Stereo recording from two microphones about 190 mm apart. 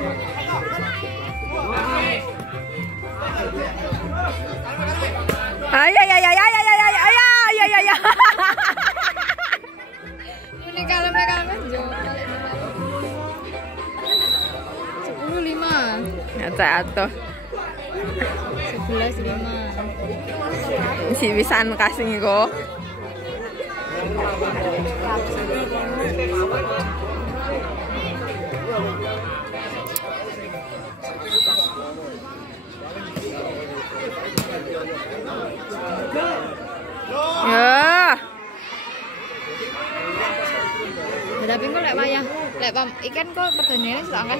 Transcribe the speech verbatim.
Ay, ay, ay, ay, ay, ay, ay, ay, ay, ay, ay, ay. Ini kalem kalem jo. Sepuluh lima. Ngacak atuh. Sebelas lima. Si pisan kasih kok. Ya. Berapa minggu lek wayah? Lek ikan kok perdanyaannya sudah angkat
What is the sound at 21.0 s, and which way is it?
A woman's voice, 10° left (ahead or behind).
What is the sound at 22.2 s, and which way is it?
Speech, 20° left (ahead or behind).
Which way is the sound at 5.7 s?
15° left (ahead or behind).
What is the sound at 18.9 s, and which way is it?
Music, 65° left (ahead or behind).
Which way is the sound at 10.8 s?
50° left (ahead or behind).